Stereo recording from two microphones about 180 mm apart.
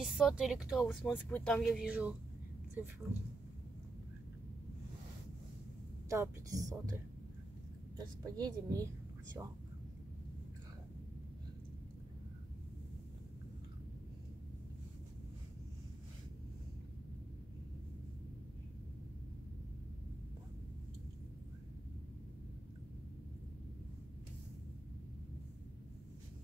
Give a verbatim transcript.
шестьсот электровых, может быть, там я вижу цифру. Да, пятьсот. Сейчас поедем и все.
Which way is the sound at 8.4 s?
20° right (ahead or behind).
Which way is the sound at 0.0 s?
5° right (ahead or behind).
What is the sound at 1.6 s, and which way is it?
Speech, 5° right (ahead or behind).